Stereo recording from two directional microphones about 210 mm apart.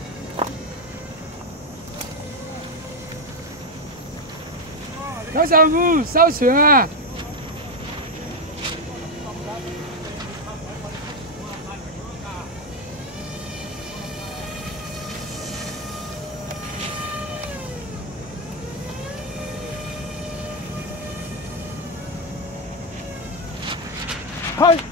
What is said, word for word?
九十五收船啊！開。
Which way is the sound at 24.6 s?
15° left (ahead or behind).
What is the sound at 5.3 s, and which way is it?
Speech, 45° right (ahead or behind).